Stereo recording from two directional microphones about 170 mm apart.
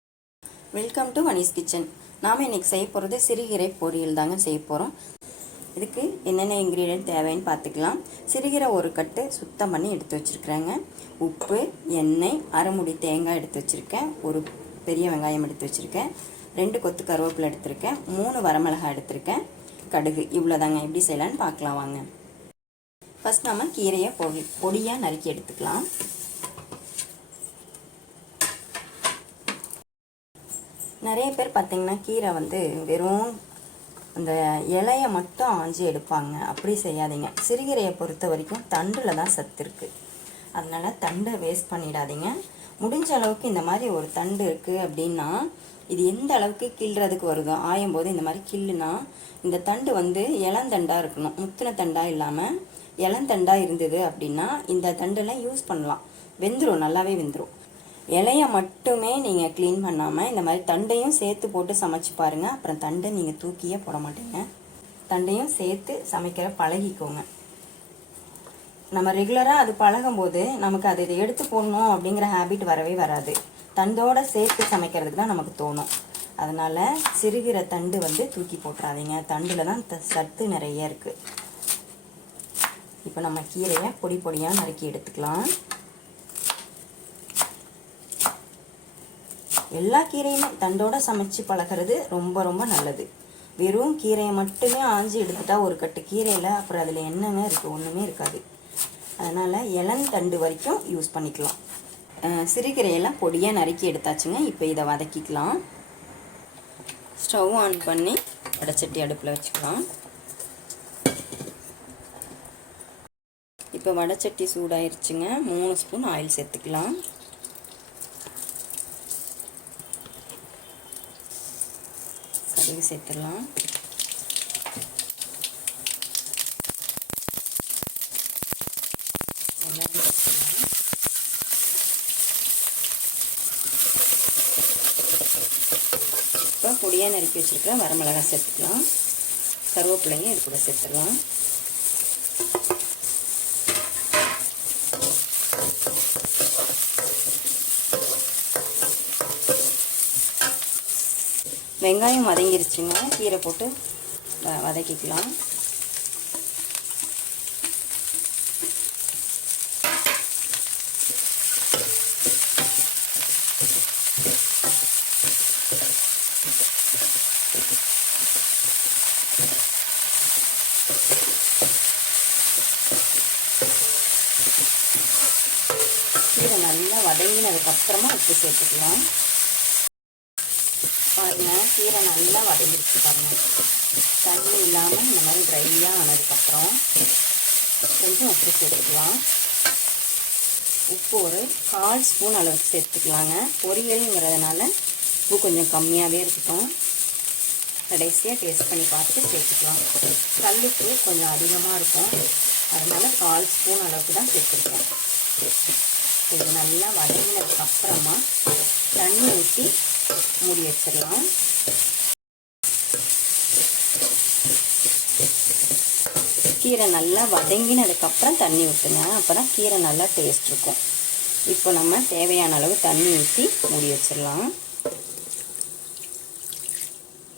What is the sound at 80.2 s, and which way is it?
A woman's voice, 20° left (ahead or behind).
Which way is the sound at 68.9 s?
25° left (ahead or behind).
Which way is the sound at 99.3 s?
30° left (ahead or behind).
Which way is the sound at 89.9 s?
25° left (ahead or behind).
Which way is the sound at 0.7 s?
30° left (ahead or behind).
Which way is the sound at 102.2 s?
30° left (ahead or behind).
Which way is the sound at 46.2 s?
35° left (ahead or behind).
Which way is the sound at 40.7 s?
30° left (ahead or behind).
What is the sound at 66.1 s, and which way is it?
A woman's voice, 25° left (ahead or behind).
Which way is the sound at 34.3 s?
20° left (ahead or behind).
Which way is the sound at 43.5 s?
25° left (ahead or behind).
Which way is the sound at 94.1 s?
30° left (ahead or behind).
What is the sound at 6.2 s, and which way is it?
A woman's voice, 30° left (ahead or behind).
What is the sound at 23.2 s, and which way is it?
A woman's voice, 30° left (ahead or behind).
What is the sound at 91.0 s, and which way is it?
Speech, 25° left (ahead or behind).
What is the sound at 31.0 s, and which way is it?
A woman's voice, 25° left (ahead or behind).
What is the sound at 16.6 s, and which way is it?
A woman's voice, 30° left (ahead or behind).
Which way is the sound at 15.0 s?
30° left (ahead or behind).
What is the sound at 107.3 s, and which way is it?
Speech, 55° left (ahead or behind).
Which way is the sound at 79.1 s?
30° left (ahead or behind).